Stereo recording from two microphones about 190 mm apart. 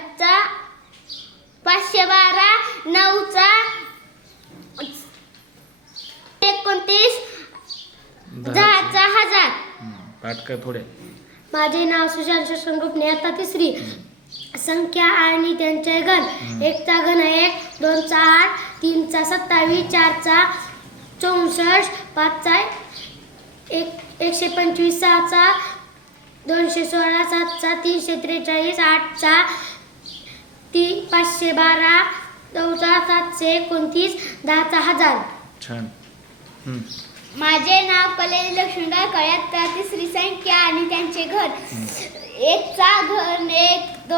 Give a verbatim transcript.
पाचशे बारा, नऊचा एकोणतीस, दहाचा हजार. पाठ पुढे. माझे नाव सुशांत शशांक गुप्ते, आता तिसरी. संख्या आणि त्यांचे घन. एकचा घन एक, दोनचा आठ, तीनचा सत्तावीस, चारचा चौसष्ट, पाचचा एक एकशे पंचवीस, सहाचा दोनशे सोळा, सातचा तीनशे त्रेचाळीस, आठचा ती पाचशे बारा, नऊचा सातशे एकोणतीस, दहाचा हजार. छान. माझे नाव कलेरी लक्ष्मीदार कळ्यात, तिसरी. संख्या आणि त्यांचे घर. एकचा घन एक,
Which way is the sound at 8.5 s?
Centre (ahead or behind).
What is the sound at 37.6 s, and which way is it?
Child singing, 60° left (ahead or behind).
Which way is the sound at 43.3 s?
55° left (ahead or behind).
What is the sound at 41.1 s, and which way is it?
A woman's voice, 50° left (ahead or behind).